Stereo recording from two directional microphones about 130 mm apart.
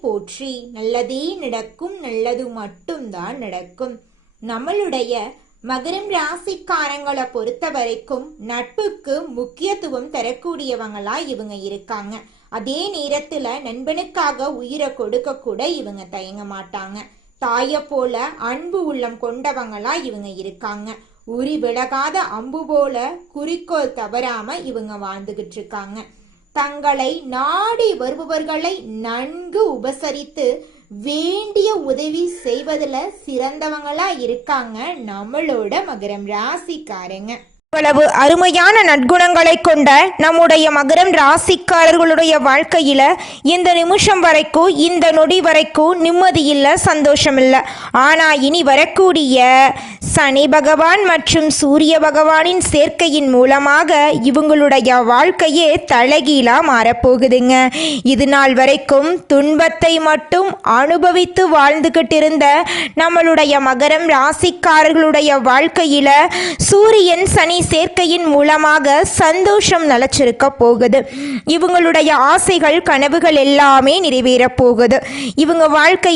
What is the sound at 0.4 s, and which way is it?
A woman's voice, 40° right (ahead or behind).